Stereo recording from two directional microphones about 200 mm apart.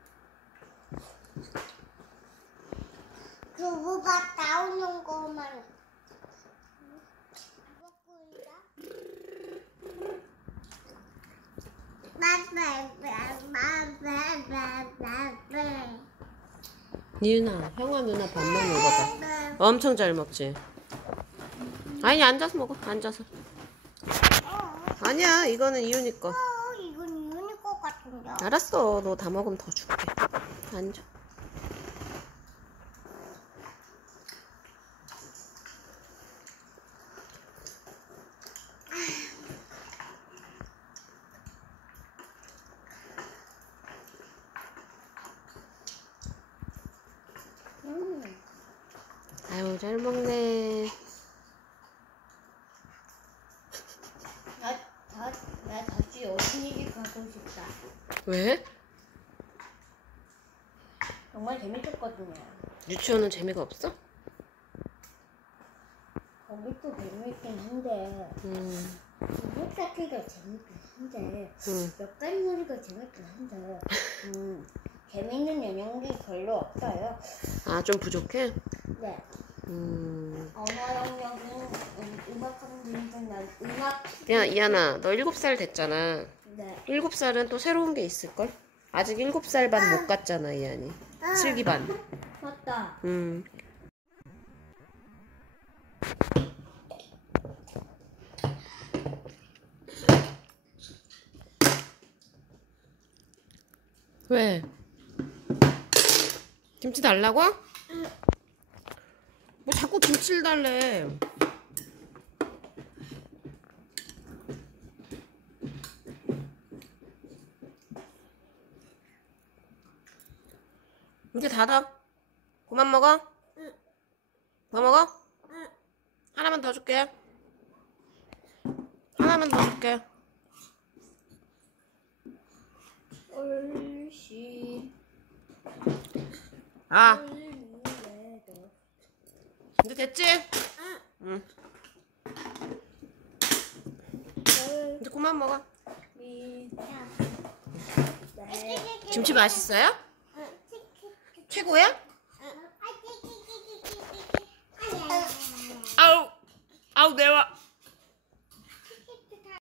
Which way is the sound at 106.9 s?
25° right (ahead or behind).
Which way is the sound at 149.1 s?
45° right (ahead or behind).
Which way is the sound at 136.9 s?
50° right (ahead or behind).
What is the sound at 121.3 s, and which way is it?
Speech, 50° right (ahead or behind).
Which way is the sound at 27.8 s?
Centre (ahead or behind).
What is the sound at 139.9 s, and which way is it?
A woman's voice, 45° right (ahead or behind).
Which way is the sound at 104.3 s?
20° right (ahead or behind).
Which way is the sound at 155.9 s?
25° right (ahead or behind).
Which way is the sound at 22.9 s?
5° right (ahead or behind).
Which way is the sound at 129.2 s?
70° right (ahead or behind).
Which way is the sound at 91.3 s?
10° right (ahead or behind).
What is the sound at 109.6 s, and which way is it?
Speech, 45° right (ahead or behind).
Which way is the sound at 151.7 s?
50° right (ahead or behind).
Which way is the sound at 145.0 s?
45° right (ahead or behind).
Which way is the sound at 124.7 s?
55° right (ahead or behind).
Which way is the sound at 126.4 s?
55° right (ahead or behind).